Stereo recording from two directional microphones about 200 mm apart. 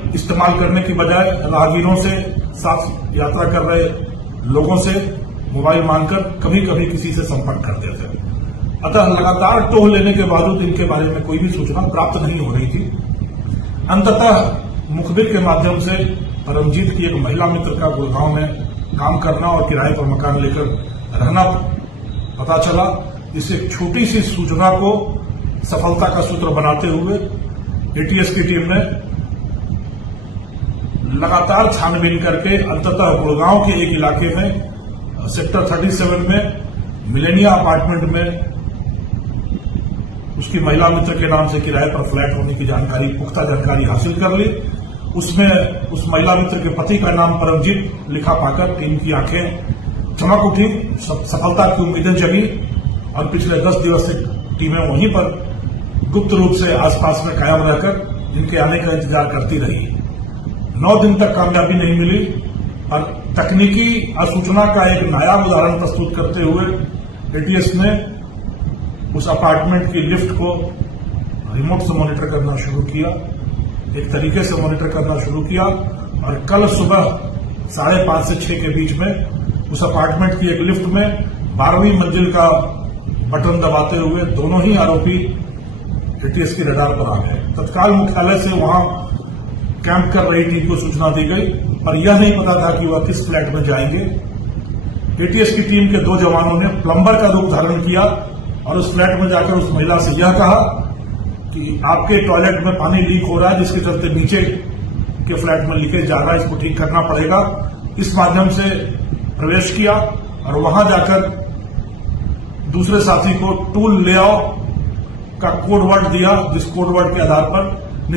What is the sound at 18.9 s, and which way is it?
A man's voice, 15° right (ahead or behind).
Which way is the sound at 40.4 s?
15° right (ahead or behind).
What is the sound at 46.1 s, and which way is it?
A man's voice, 15° right (ahead or behind).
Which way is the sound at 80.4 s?
15° right (ahead or behind).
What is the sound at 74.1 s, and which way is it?
A man's voice, 10° right (ahead or behind).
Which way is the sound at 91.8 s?
15° right (ahead or behind).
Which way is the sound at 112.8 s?
15° right (ahead or behind).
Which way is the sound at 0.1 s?
10° right (ahead or behind).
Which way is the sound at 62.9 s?
15° right (ahead or behind).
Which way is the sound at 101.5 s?
15° right (ahead or behind).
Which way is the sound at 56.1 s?
15° right (ahead or behind).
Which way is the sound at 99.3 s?
15° right (ahead or behind).